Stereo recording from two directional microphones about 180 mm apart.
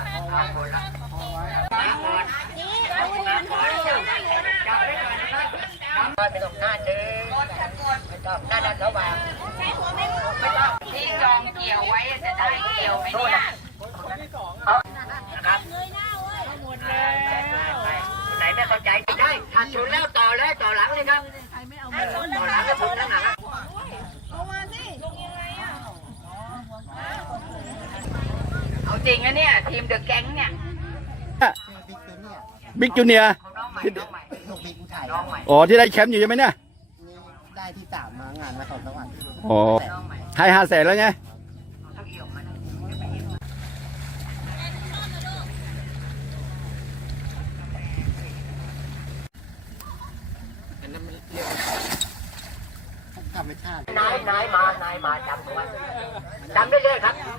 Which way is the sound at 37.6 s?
20° right (ahead or behind).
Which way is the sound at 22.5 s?
55° right (ahead or behind).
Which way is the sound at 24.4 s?
5° left (ahead or behind).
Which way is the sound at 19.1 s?
55° right (ahead or behind).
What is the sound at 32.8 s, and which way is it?
Speech, 10° right (ahead or behind).